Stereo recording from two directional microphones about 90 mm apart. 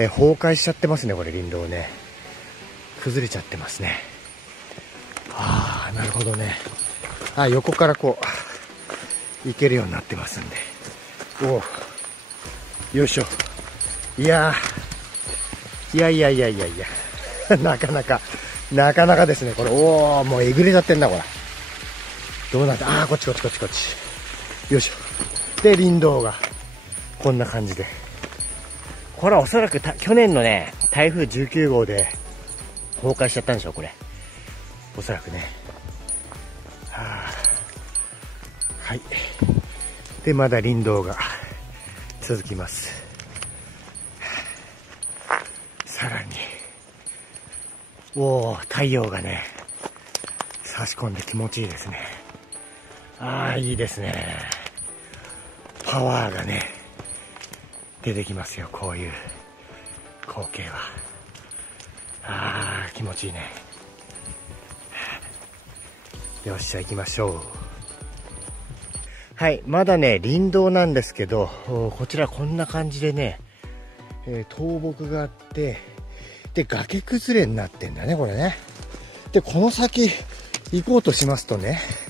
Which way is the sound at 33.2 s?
20° left (ahead or behind).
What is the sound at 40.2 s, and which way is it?
Speech, 30° left (ahead or behind).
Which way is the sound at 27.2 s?
30° left (ahead or behind).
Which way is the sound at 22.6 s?
45° left (ahead or behind).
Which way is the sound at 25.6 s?
45° left (ahead or behind).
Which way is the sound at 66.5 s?
25° left (ahead or behind).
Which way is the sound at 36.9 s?
30° left (ahead or behind).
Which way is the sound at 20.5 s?
30° left (ahead or behind).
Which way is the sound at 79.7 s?
90° left.